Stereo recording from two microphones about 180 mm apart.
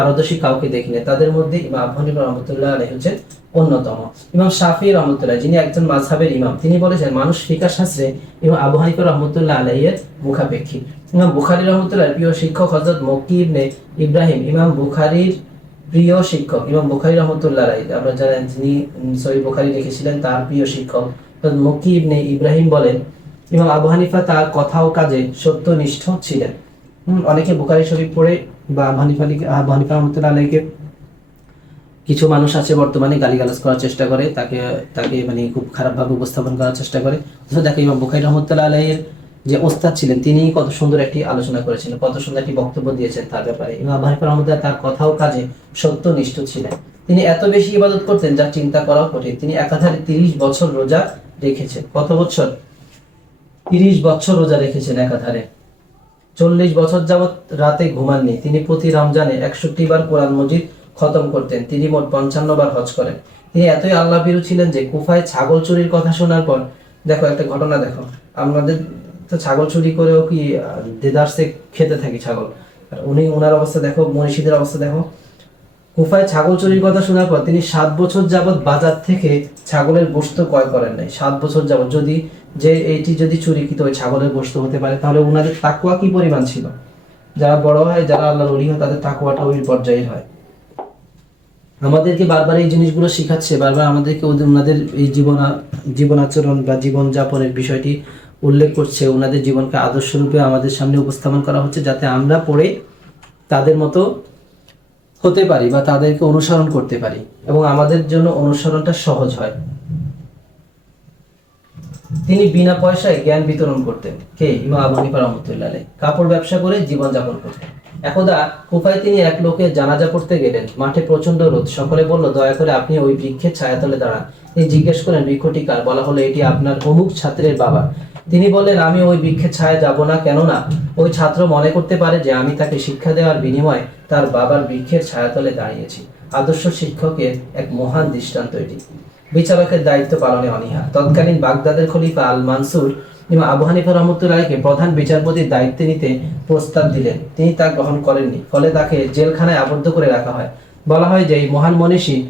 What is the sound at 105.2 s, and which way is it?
Speech, 25° left (ahead or behind).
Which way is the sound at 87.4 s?
Centre (ahead or behind).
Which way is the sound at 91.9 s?
10° left (ahead or behind).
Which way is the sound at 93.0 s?
20° left (ahead or behind).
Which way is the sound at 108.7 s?
10° left (ahead or behind).